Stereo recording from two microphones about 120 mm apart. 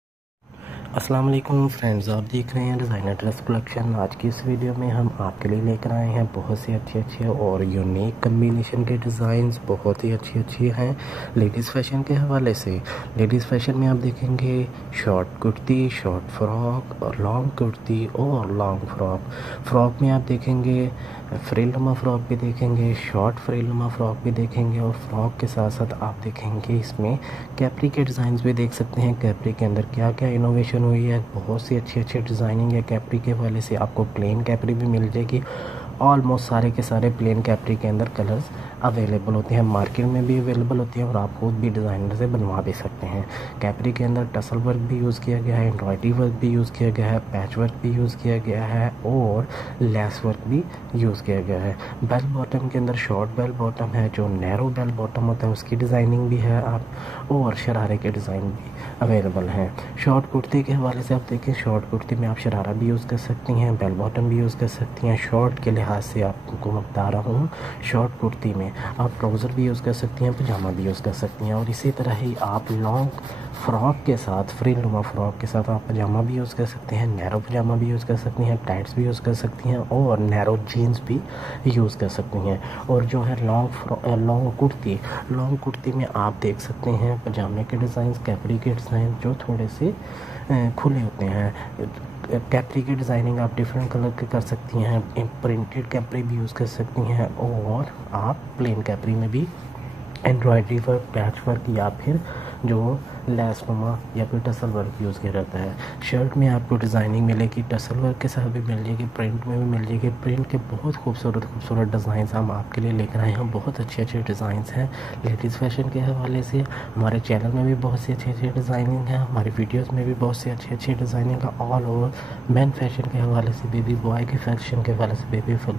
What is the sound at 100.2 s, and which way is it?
Speech, 10° left (ahead or behind).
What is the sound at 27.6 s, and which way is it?
Speech, 5° right (ahead or behind).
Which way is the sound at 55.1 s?
Centre (ahead or behind).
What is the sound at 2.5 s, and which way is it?
Speech, 20° right (ahead or behind).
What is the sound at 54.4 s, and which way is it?
Speech, 10° left (ahead or behind).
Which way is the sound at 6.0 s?
10° right (ahead or behind).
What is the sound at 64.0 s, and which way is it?
Speech, centre (ahead or behind).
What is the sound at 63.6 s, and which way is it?
Speech, 15° left (ahead or behind).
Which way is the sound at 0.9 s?
15° right (ahead or behind).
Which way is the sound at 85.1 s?
20° right (ahead or behind).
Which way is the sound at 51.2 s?
10° left (ahead or behind).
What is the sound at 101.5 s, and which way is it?
Speech, 25° left (ahead or behind).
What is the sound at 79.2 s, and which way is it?
Speech, centre (ahead or behind).